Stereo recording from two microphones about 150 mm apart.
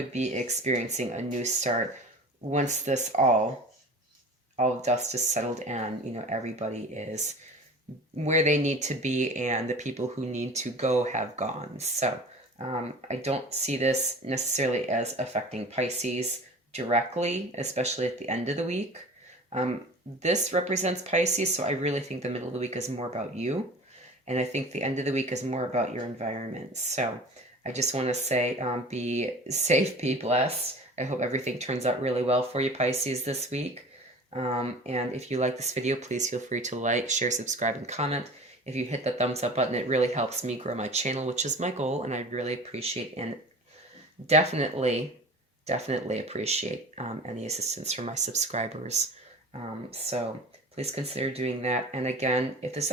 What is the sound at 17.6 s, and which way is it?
Speech, 50° right (ahead or behind).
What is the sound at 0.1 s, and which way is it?
Speech, 50° right (ahead or behind).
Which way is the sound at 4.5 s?
50° right (ahead or behind).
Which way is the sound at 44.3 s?
45° right (ahead or behind).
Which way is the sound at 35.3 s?
50° right (ahead or behind).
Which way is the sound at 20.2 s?
50° right (ahead or behind).